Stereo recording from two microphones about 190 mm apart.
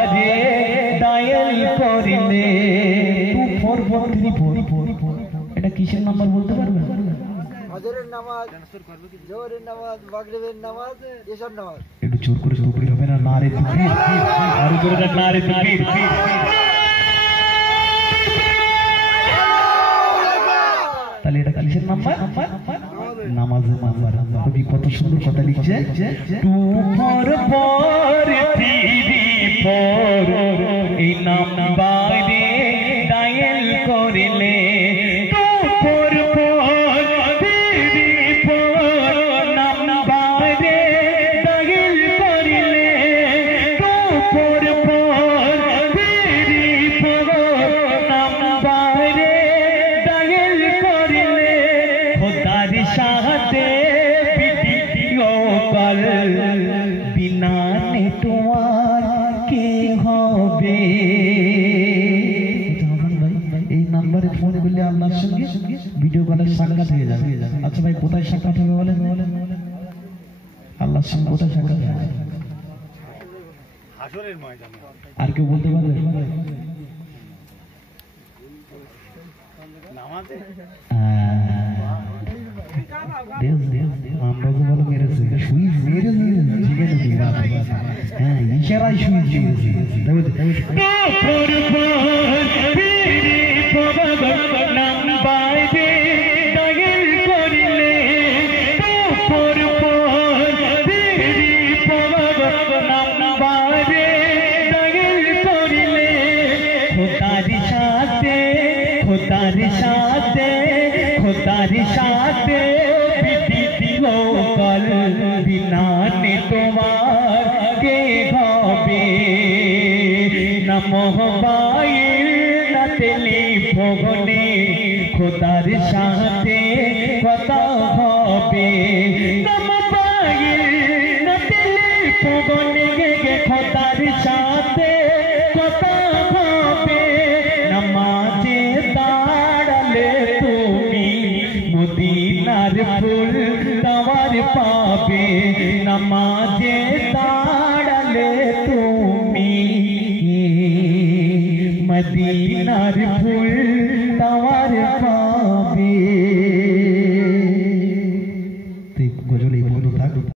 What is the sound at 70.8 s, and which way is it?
A man's voice, 50° left (ahead or behind).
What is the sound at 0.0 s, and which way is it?
Music, 50° left (ahead or behind).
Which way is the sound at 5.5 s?
50° left (ahead or behind).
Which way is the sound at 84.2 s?
45° left (ahead or behind).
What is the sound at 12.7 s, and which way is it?
A man's voice, 50° left (ahead or behind).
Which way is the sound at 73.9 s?
50° left (ahead or behind).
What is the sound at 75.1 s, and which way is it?
A man's voice, 45° left (ahead or behind).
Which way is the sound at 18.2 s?
50° left (ahead or behind).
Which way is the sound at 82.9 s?
40° right (ahead or behind).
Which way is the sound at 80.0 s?
45° left (ahead or behind).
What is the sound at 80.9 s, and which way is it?
Music, 50° left (ahead or behind).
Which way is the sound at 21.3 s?
50° left (ahead or behind).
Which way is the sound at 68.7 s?
45° left (ahead or behind).